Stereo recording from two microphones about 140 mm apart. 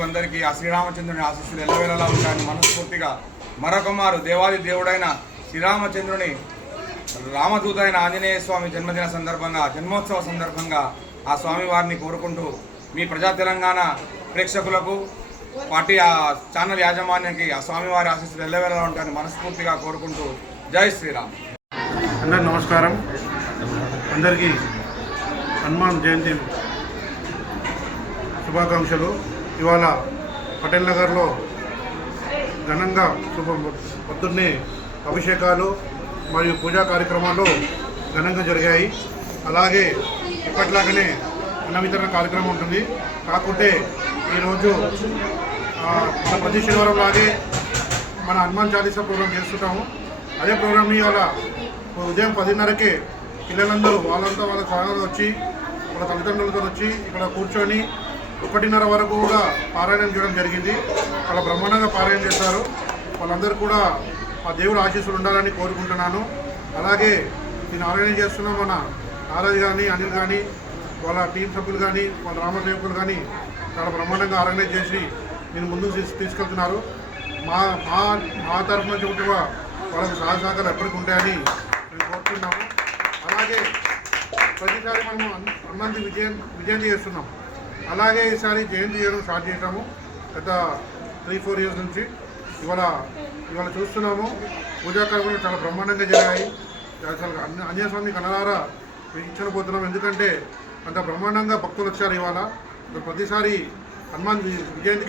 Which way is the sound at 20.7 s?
5° left (ahead or behind).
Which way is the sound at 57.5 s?
15° left (ahead or behind).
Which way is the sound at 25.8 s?
15° left (ahead or behind).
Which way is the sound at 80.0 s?
20° left (ahead or behind).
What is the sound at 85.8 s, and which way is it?
A man's voice, 20° left (ahead or behind).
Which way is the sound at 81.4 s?
60° left (ahead or behind).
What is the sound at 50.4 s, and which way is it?
A man's voice, 15° left (ahead or behind).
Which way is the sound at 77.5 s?
25° left (ahead or behind).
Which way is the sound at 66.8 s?
20° left (ahead or behind).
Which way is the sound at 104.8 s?
25° left (ahead or behind).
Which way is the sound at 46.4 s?
20° left (ahead or behind).